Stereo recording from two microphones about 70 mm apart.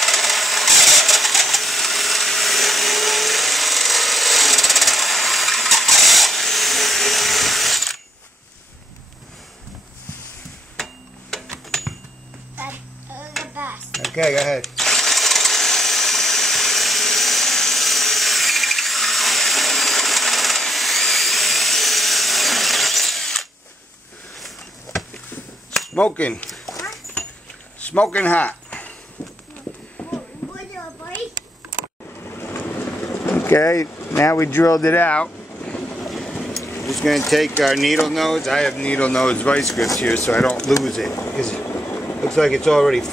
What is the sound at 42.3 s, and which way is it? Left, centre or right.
Speech, centre.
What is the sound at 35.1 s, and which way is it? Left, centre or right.
Boat, centre.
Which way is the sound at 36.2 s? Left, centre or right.
Centre.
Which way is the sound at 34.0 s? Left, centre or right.
Left.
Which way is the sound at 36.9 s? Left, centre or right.
Centre.